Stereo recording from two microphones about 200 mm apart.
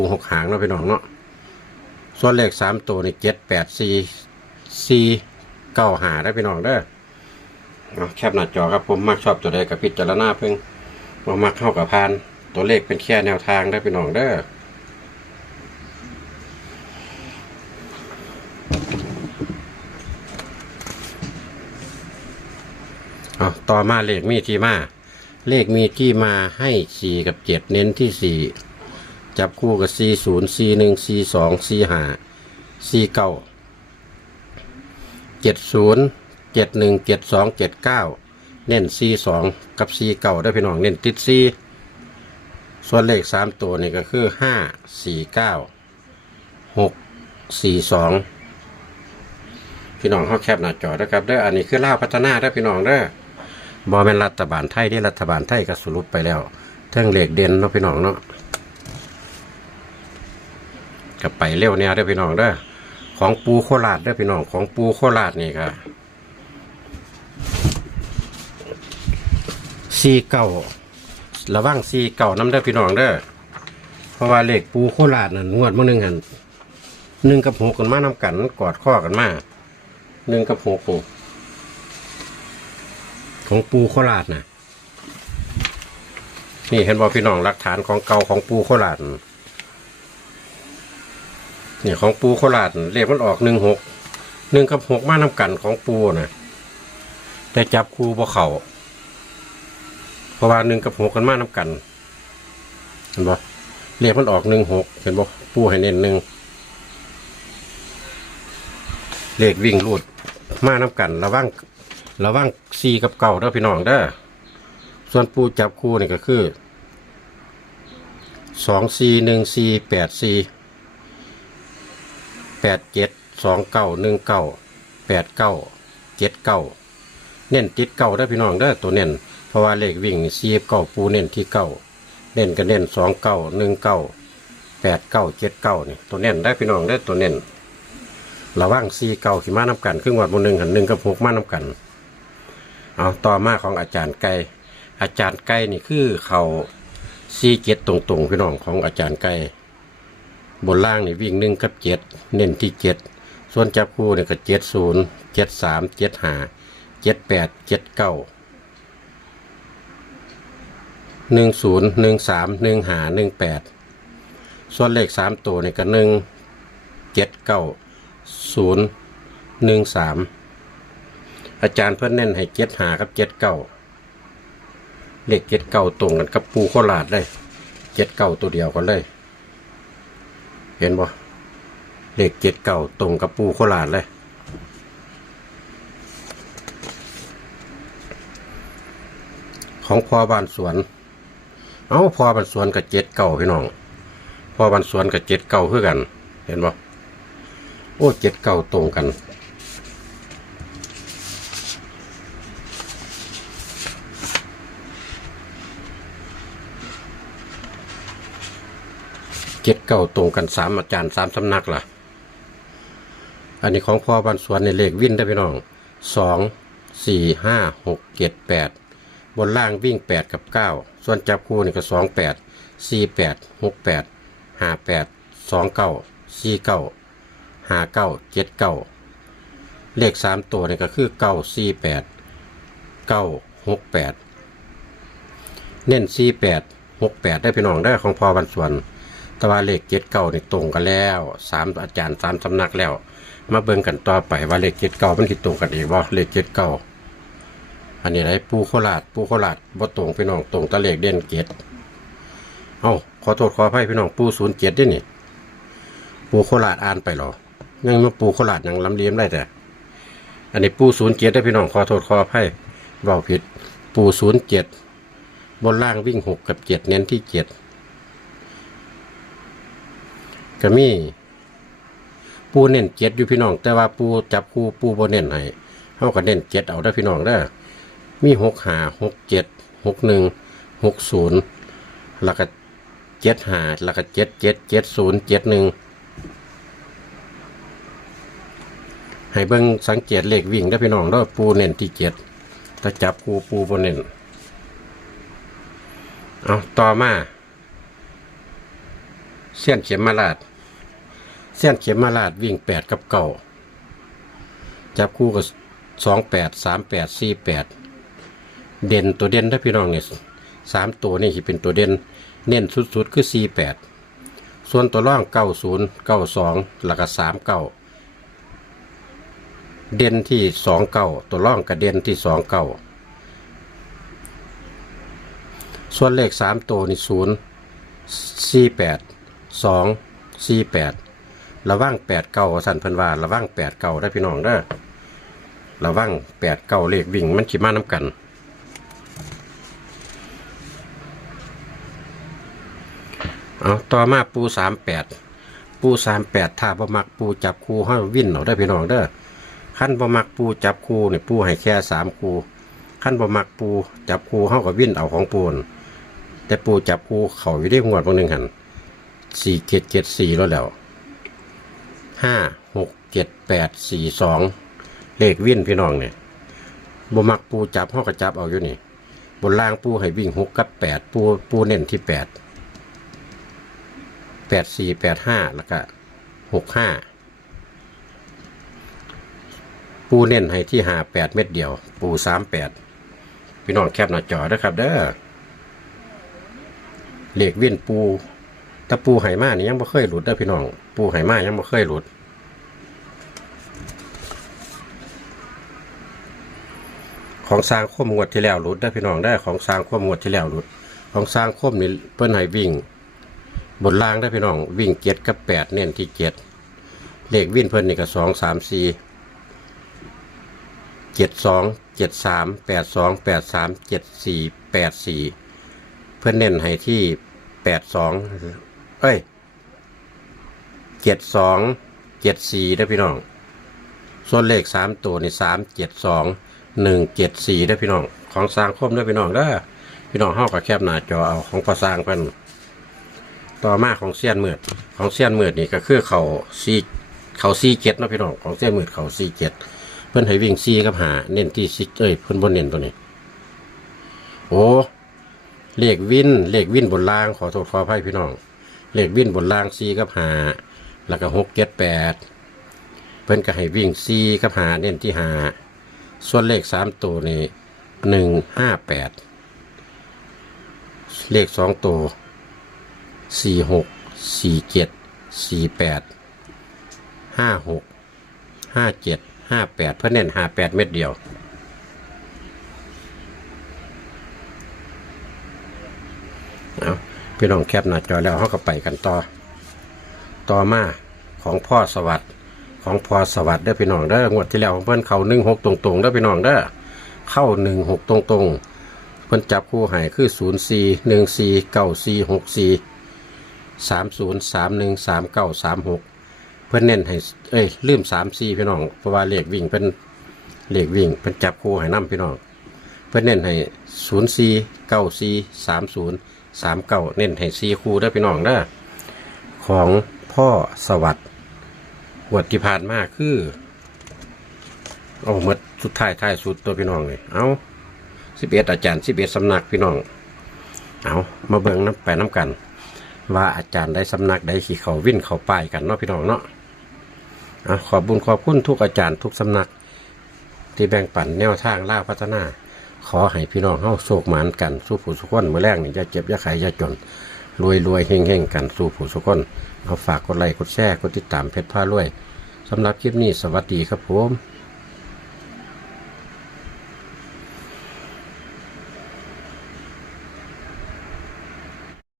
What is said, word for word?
หกหางเนาะพี่น้องเนาะส่วนเลขสามตัวนี่เจ็ดแปดสี่สี่เก้าหาได้พี่น้องเด้อแคบหน้าจอครับผมมักชอบตัวใดกับพิจารณาเพิ่งมามักเข้ากับพานตัวเลขเป็นแค่แนวทางได้พี่น้องเด้อเอาต่อมาเลขมีที่มาเลขมีที่มาให้สี่กับเจ็ดเน้นที่สี่จับคู่กับสี่ศูนย์สี่หนึ่งสี่สองสี่ห้าสี่เก้าเจ็ดศูนย์เจ็ดหนึ่งเจ็ดสองเจ็ดเก้าเน้นสี่สองกับสี่เก้าได้พี่น้องเน้นติดสี่ส่วนเลขสามตัวนี่ก็คือห้าสี่เก้าหกสี่สองพี่น้องเขาแคบหน้าจอนะครับเด้ออันนี้คือล่าพัฒนาได้พี่น้องเด้อบอเป็นรัฐบาลไทยที่รัฐบาลไทยก็สรุปไปแล้วทั้งเลขเด่นเนาะพี่น้องเนาะก็ไปเร็วแนวได้พี่น้องเด้อของปูโคราชได้พี่น้องของปูโคราชนี่ก็สี่เก้าระวังสี่เก้าน้ำได้พี่น้องเด้อเพราะว่าเลขปูโคราชนั่นงวดเมื่อนึงหันหนึ่งกับหกกันมานำกันกอดข้อกันมาหนึ่งกับหกปูของปูโคราชนะนี่เห็นบอกพี่น้องหลักฐานของเก่าของปูโคราชเนี่ยของปูโคราชเลขมันออกหนึ่งหกหนึ่งกับหกมานำกันของปูนะแต่จับคู่บ่เข่าเพราะว่าหนึ่งกับหกกันมานำกันเห็นบ่เลขมันออกหนึ่งหกเห็นบ่ปูให้เน้นหนึ่งเลขวิ่งรูดมานำกันระวังระวังสี่กับเก่าเด้อพี่น้องเด้อส่วนปูจับคู่นี่ก็คือสองสี่หนึ่งสี่แปดสี่แปดเจ็ดสองเก้าหนึ่งเก้าแปดเก้าเจ็ดเก้าเน้นติดเก้าได้พี่น้องเด้อตัวเน้นเพราะว่าเลขวิ่งสี่เก้าปูเน้นที่เก้าเน้นก็เน้นสองเก้าหนึ่งเก้าแปดเก้าเจ็ดเก้านี่ตัวเน้นได้พี่น้องได้ตัวเน้นระว่างสี่เก้าขี่ม้าน้ำกันครึ่งวัดบนหนึ่งหันหนึ่งกับหกม้าน้ำกันเอาต่อมาของอาจารย์ไก่อาจารย์ไก่นี่คือเขาสี่เจ็ดตรงๆพี่น้องของอาจารย์ไก่บนล่างนี่วิ่งหนึ่งกับเจ็ดเน้นที่เจ็ดส่วนจับคู่เนี่ยก็เจ็ดศูนย์เจ็ดสามเจ็ดห้าเจ็ดแปดเจ็ดเก้าหนึ่งศูนย์หนึ่งสามหนึ่งห้าหนึ่งแปดส่วนเลขสามตัวเนี่ยก็หนึ่งเจ็ดเก้าศูนย์หนึ่งสามอาจารย์เพิ่นเน้นให้เจ็ดห้ากับเจ็ดเก้าเลขเจ็ดเก้าตรงกันกับปูโคราชเลยเจ็ดเก้าตัวเดียวกันเลยเห็นบ่เลขเจ็ดเก้าตรงกับปูโคราชเลยของพ่อบ้านสวนเอ้าพ่อบ้านสวนกับเจ็ดเก้าพี่น้องพ่อบ้านสวนกับเจ็ดเก้าเพื่อกันเห็นบ่โอ้เจ็ดเก้าตรงกันเจ็ดเก้าตรงกันสามอาจารย์สามสำนักล่ะอันนี้ของพ่อบ้านสวนในเลขวิ่งได้พี่น้องสองสี่ห้าหกเจ็ดแปดบนล่างวิ่งแปดกับเก้าส่วนจับคู่นี่ก็สองแปดสี่แปดหกแปดห้าแปดสองเก้าสี่เก้าห้าเก้าเจ็ดเก้าเลขสามตัวนี่ก็คือเก้าสี่แปดเก้าหกแปดเน้นสี่แปดหกแปดได้พี่น้องได้ของพ่อบ้านสวนแต่ว่าเลขเจ็ดเก้านี่ตรงกันแล้วสามอาจารย์สามสำนักแล้วมาเบิ่งกันต่อไปว่าเลขเจ็ดเก้ามันคิดตรงกันอีกบ่เลขเจ็ดเก้าอันนี้ไรปูโคราชปูโคราชบ่ตรงพี่น้องตรงตะเลขเด่นเจ็ดเอ้าขอโทษขออภัยพี่น้องปูศูนย์เจ็ดด้วยนี่ปูโคราชอ่านไปหรอยังมาปูโคราชยังลำเลียมได้แต่อันนี้ปูศูนย์เจ็ดได้พี่น้องขอโทษขออภัยเบาผิดปูศูนย์เจ็ดบนล่างวิ่งหกกับเจ็ดเน้นที่เจ็ดก็มีปูเน้นเจ็ดอยู่พี่น้องแต่ว่าปูจับคู่ปูบ่เน้นให้เขาก็เน้นเจ็ดเอาได้พี่น้องได้มีหกห้าหกเจ็ดหกหนึ่งหกศูนย์แล้วก็ เจ็ดห้าแล้วก็เจ็ดเจ็ดเจ็ดศูนย์เจ็ดหนึ่งให้เบิ่งสังเกตเลขวิ่งได้พี่น้องแล้วปูเน้นที่เจ็ดถ้าจับปูปูบนเน้นเอาต่อมาเส้นเข็มมาลาดเส้นเข็มมาลาดวิ่งแปดกับเก้าจับคู่กับสองแปดสามแปดสี่แปดเด่นตัวเด่นได้พี่น้องเนี่ยสามตัวนี่ที่เป็นตัวเด่นเน้นสุดๆคือสี่แปดส่วนตัวร่องเก้าศูนย์เก้าสองแล้วก็สามเก้าเด่นที่สองเก้าตัวร่องกับเด่นที่สองเก้าส่วนเลขสามตัวนี่ศูนย์สี่แปดสองสี่แปดระว่างแปดเก้าสันพันวาระว่างแปดเก้าได้พี่น้องเด้อระว่างแปดเก้าเลขวิ่งมันขีมาน้ำกันเอาต่อมาปูสามแปดปูสามแปดถ้าบ่มักปูจับคู่ให้วิ่นเอาได้พี่น้องเด้อขั้นบ่มักปูจับคู่เนี่ยปูให้แค่สามคู่ขั้นบ่มักปูจับคู่เฮากับวิ่นเอาของปูนแต่ปูจับคู่เขาอยู่ได้งวดบางหนึ่งหันสี่เจ็ดเจ็ดสี่แล้วแล้วห้าหกเจ็ดแปดสี่สองเลขวิ่นพี่น้องเนี่ยบ่มักปูจับเฮาก็จับเอาอยู่นี่บนล่างปูให้วิ่งหกกับแปดปูปูเน้นที่แปดแปดสี่แปดห้าแล้วก็หกห้าปูเน้นให้ที่ห้าแปดเม็ดเดียวปูสามแปดพี่น้องแคปหน้าจอนะครับเด้อเลขวิ่นปูแต่ปูไหมานี่ยังไม่เคยหลุดเด้อพี่น้องปูไหมายังไม่เคยหลุดของสร้างควบงวดที่แล้วหลุดได้พี่น้องได้ของสร้างควบงวดที่แล้วหลุดของสร้างควบนี่เพิ่นให้วิ่งบนล่างได้พี่น้องวิ่งเจ็ดกับแปดเน้นที่เจ็ดเลขวิ่นเพิ่นนี่ก็สองสามสี่เจ็ดสองเจ็ดสามแปดสองแปดสามเจ็ดสี่แปดสี่เพื่อนเน้นให้ที่แปดสองเอ้ยเจ็ดสองเจ็ดสี่ได้พี่น้องส่วนเลขสามตัวนี่สามเจ็ดสองหนึ่งเจ็ดสี่ได้พี่น้องของสร้างคมได้พี่น้องได้พี่น้องห้ากับแคบหน้าจอเอาของพอสร้างเพิ่นต่อมาของเสี้ยนมืดของเสี้ยนมืดนี่ก็คือเขาซีเขาซีเจ็ดนะพี่น้องของเสี้ยนมืดเขาซีเจ็ดเพิ่นให้วิ่งซีกับหาเน้นที่ซิกเอ้ยเพิ่นบนเน้นตัวนี้โอ้เลขวินเลขวินบนล่างขอโทษขออภัยพี่น้องเลขวินบนล่างซีกับหาแล้วก็หกเจ็ดแปดเพิ่นก็ให้วิ่งซีกับหาเน้นที่หาส่วนเลขสามตัวนี่หนึ่งห้าแปดเลขสองตัวสี่หกสี่เจ็ดสี่แปดห้าหกห้าเจ็ดห้าแปดเพื่อเน้นห้าแปดเม็ดเดียวเอาพี่น้องแคปหน้าจอแล้วเขาก็ไปกันต่อต่อมาของพ่อสวัสดิ์ของพ่อสวัสดิ์เด้อพี่น้องเด้องวดที่แล้วของเพื่อนเขาหนึ่งหกตรงๆเด้อพี่น้องเด้อเข้าหนึ่งหกตรงๆเพื่อนจับคู่ให้คือศูนย์สี่หนึ่งสี่เก้าสี่หกสี่สามศูนย์สามหนึ่งสามเก้าสามหกเพื่อนเน้นให้เอ้ยลืมสามสี่พี่น้องเพราะว่าเลขวิ่งเป็นเลขวิ่งเป็นจับคู่ให้น้ำพี่น้องเพื่อนเน้นให้ศูนย์สี่เก้าสี่สามศูนย์สามเก้าเน้นให้สี่คู่ได้พี่น้องได้ของพ่อสวัสดิ์งวดที่ผ่านมาคือเอาหมดสุดท้ายท้ายสุดตัวพี่น้องเลยเอาสิบเอ็ดอาจารย์สิบเอ็ดสำนักพี่น้องเอามาเบิ่งน้ำไปน้ำกันว่าอาจารย์ได้สำนักได้ขี่เขาวิ่นเขาป้ายกันเนาะพี่น้องเนาะขอบบุญขอบคุณทุกอาจารย์ทุกสำนักที่แบ่งปันแนวทางล่าพัฒนาขอให้พี่น้องเข้าโศกหมานกันสู้ผู้สุขคนเมื่อแรกนี่จะเจ็บจะไข้จะจนรวยรวยเฮงเฮงกันสู้ผู้สุขคนเอาฝากกดไลค์กดแชร์กดติดตามเพจผ้ารวยสำหรับคลิปนี้สวัสดีครับผม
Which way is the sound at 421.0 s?
15° left (ahead or behind).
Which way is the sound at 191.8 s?
20° left (ahead or behind).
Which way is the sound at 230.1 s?
20° left (ahead or behind).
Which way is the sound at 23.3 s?
20° left (ahead or behind).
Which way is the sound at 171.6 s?
5° left (ahead or behind).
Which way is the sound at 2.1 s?
20° left (ahead or behind).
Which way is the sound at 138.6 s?
20° left (ahead or behind).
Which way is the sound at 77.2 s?
45° right (ahead or behind).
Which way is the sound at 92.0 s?
5° left (ahead or behind).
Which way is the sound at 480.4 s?
20° left (ahead or behind).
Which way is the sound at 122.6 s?
20° left (ahead or behind).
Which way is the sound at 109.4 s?
5° left (ahead or behind).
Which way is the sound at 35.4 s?
20° left (ahead or behind).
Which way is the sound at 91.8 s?
5° left (ahead or behind).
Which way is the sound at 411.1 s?
20° left (ahead or behind).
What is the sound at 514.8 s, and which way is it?
Speech, 15° left (ahead or behind).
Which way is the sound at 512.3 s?
10° right (ahead or behind).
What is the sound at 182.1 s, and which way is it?
Speech, 15° left (ahead or behind).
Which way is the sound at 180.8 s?
20° left (ahead or behind).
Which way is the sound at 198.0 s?
15° left (ahead or behind).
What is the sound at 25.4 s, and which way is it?
Speech, 20° left (ahead or behind).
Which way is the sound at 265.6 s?
25° left (ahead or behind).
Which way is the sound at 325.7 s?
25° left (ahead or behind).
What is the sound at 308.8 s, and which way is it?
Speech, 25° left (ahead or behind).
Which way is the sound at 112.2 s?
40° right (ahead or behind).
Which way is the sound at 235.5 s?
20° left (ahead or behind).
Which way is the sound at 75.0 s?
50° right (ahead or behind).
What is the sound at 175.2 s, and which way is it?
Speech, 10° left (ahead or behind).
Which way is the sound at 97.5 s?
10° right (ahead or behind).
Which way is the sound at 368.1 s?
20° left (ahead or behind).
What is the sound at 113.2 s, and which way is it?
Speech, 5° right (ahead or behind).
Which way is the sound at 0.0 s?
20° left (ahead or behind).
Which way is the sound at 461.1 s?
20° left (ahead or behind).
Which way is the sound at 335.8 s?
15° left (ahead or behind).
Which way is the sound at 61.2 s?
5° right (ahead or behind).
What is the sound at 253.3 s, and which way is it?
Speech, 15° left (ahead or behind).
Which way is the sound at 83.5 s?
55° right (ahead or behind).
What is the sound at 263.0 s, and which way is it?
Speech, 15° left (ahead or behind).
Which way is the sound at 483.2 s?
15° left (ahead or behind).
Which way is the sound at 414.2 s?
20° left (ahead or behind).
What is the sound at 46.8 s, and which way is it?
Speech, 30° left (ahead or behind).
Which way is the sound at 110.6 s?
15° right (ahead or behind).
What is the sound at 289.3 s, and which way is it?
Speech, 20° left (ahead or behind).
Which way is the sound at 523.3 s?
15° right (ahead or behind).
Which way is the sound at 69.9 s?
40° right (ahead or behind).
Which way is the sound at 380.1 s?
20° left (ahead or behind).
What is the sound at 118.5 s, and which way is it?
Speech, 20° left (ahead or behind).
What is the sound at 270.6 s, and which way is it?
Speech, 20° left (ahead or behind).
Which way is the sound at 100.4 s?
10° left (ahead or behind).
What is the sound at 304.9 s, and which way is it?
Speech, 25° left (ahead or behind).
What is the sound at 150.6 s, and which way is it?
Speech, 20° left (ahead or behind).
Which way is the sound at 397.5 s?
15° left (ahead or behind).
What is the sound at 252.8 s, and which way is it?
Speech, 25° left (ahead or behind).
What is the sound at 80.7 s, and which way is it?
Speech, 20° left (ahead or behind).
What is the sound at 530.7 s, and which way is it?
Speech, 15° right (ahead or behind).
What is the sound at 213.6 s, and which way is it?
Speech, 25° left (ahead or behind).